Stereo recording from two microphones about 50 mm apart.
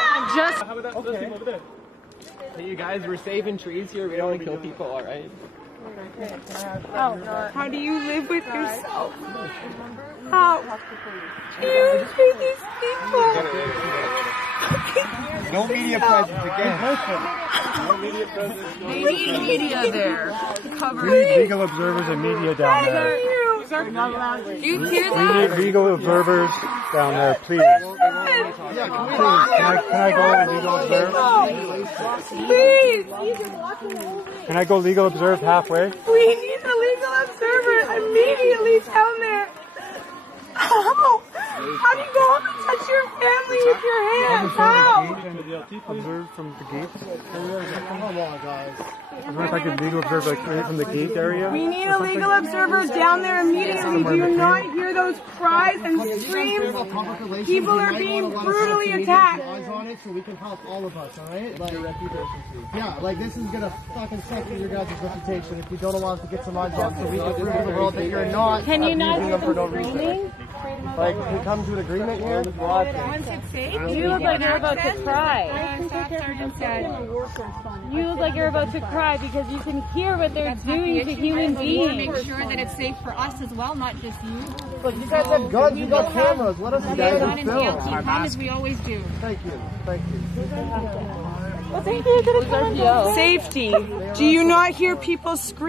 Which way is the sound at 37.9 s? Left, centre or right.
Left.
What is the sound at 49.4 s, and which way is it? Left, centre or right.
Speech, right.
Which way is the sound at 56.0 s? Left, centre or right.
Left.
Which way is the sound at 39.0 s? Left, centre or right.
Right.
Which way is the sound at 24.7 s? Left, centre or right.
Left.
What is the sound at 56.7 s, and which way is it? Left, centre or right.
Speech, left.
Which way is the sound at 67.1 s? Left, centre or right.
Left.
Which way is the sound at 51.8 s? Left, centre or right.
Left.